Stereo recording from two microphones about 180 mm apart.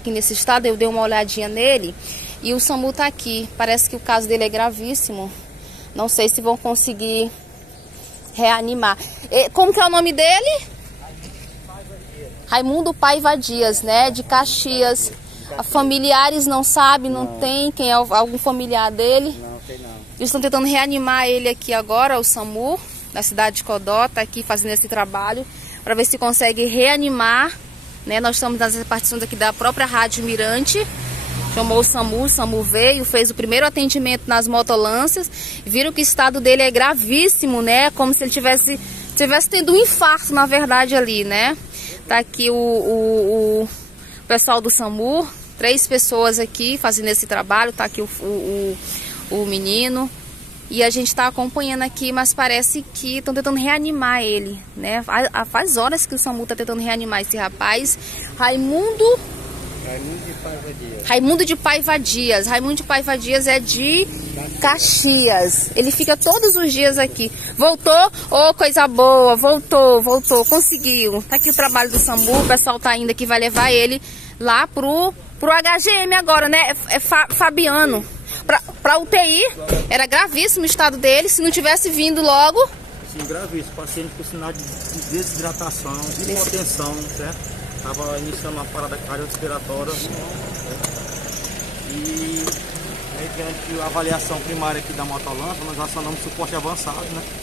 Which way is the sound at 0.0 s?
5° left (ahead or behind).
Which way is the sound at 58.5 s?
25° left (ahead or behind).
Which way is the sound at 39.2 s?
15° left (ahead or behind).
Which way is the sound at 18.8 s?
30° right (ahead or behind).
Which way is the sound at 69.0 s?
15° left (ahead or behind).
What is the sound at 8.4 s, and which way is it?
A woman's voice, 10° left (ahead or behind).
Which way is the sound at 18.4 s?
10° right (ahead or behind).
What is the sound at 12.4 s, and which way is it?
A woman's voice, centre (ahead or behind).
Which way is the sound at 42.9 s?
15° right (ahead or behind).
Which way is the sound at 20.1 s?
10° right (ahead or behind).